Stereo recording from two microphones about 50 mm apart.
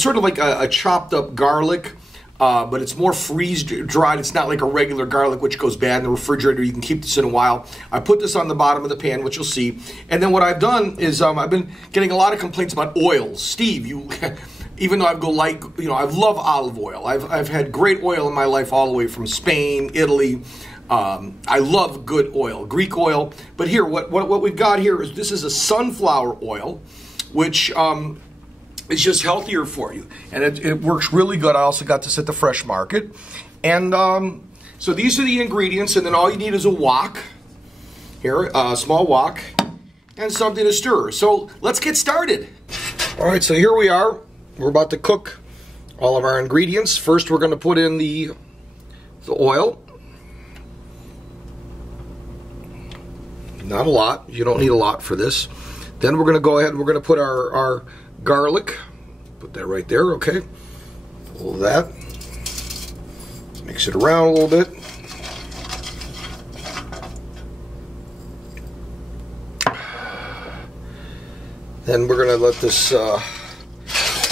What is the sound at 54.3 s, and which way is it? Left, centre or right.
Speech, centre.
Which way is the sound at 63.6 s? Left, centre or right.
Centre.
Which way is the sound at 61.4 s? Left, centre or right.
Centre.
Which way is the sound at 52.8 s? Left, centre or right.
Centre.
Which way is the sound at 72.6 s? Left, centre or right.
Centre.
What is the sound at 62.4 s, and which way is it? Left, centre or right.
Coin, centre.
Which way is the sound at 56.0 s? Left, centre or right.
Centre.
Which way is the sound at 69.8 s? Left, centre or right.
Centre.